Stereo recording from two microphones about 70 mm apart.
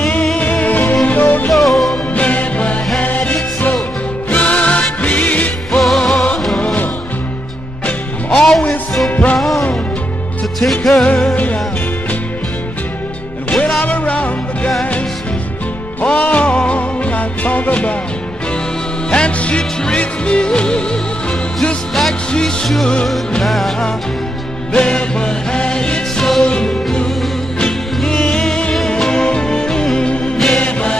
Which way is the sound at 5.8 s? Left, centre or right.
Centre.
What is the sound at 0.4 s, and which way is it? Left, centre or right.
Music, left.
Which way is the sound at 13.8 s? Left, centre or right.
Centre.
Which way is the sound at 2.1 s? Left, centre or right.
Left.